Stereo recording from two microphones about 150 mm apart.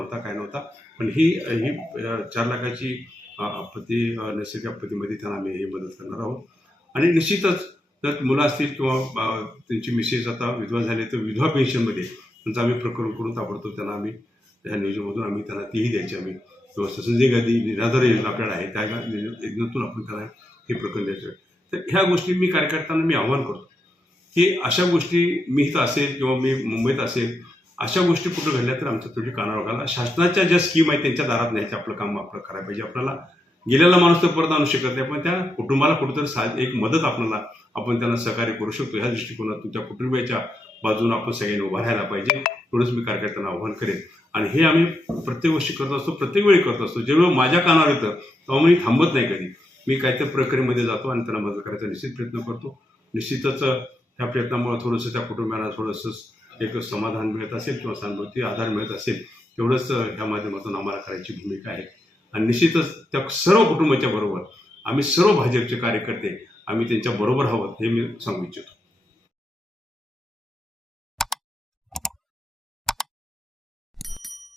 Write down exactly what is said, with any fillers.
काय नव्हता, पण ही ही चार लाखाची आपत्ती नैसर्गिक आपत्तीमध्ये त्यांना आम्ही ही मदत करणार आहोत. आणि निश्चितच जर मुलं असतील किंवा त्यांची मिसेस आता विधवा झाली तर विधवा पेन्शनमध्ये त्यांचं आम्ही प्रकरण करून ताबडतोब त्यांना आम्ही त्या नियोजनामधून आम्ही त्यांना तीही द्यायची आम्ही व्यवस्था. संजय गांधी निराधार योजना आपल्याला आहे त्या योजनेतून आपण त्यांना हे प्रकरण द्यायचं. तर ह्या गोष्टी मी कार्यकर्त्यांना मी आव्हान करतो की अशा गोष्टी मी इथं असेल किंवा मी मुंबईत असेल अशा गोष्टी कुठं घडल्या तर आमचं थोडी कानावर घाला. शासनाच्या ज्या स्कीम आहेत त्यांच्या दारात न्यायचं आपलं काम आपलं करायला पाहिजे. आपल्याला गेलेला माणूस तर परत आणू शकत नाही, पण त्या कुटुंबाला कुठंतरी सा एक मदत आपल्याला आपण त्यांना सहकार्य करू शकतो. ह्या दृष्टिकोनात तुमच्या कुटुंबियाच्या बाजूने आपण सगळ्यांनी उभा राहायला पाहिजे. थोडंच मी कार्यकर्त्यांना आव्हान करेन. आणि हे आम्ही प्रत्येक गोष्टी करत असतो, प्रत्येक वेळी करत असतो. जेव्हा माझ्या कानावर येतं तेव्हा मी थांबत नाही कधी. मी काहीतरी प्रक्रियेमध्ये जातो आणि त्यांना मदत करायचा निश्चित प्रयत्न करतो. निश्चितच ह्या प्रयत्नामुळे थोडंसं त्या कुटुंबियांना थोडंसं एक समाधान मिळत असेल किंवा सहानुभूती आधार मिळत असेल तेवढंच ह्या माध्यमातून आम्हाला करायची भूमिका आहे. आणि निश्चितच त्या सर्व कुटुंबाच्या बरोबर आम्ही सर्व भाजपचे कार्यकर्ते आम्ही त्यांच्या बरोबर आहोत हे मी सांगू इच्छितो.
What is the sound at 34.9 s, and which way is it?
Speech, 5° right (ahead or behind).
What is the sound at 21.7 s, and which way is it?
A man's voice, 5° right (ahead or behind).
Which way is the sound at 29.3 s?
5° right (ahead or behind).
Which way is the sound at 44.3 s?
5° right (ahead or behind).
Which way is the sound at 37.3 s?
5° right (ahead or behind).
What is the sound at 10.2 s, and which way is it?
Speech, 5° right (ahead or behind).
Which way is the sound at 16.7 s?
5° right (ahead or behind).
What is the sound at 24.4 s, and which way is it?
A man's voice, 5° right (ahead or behind).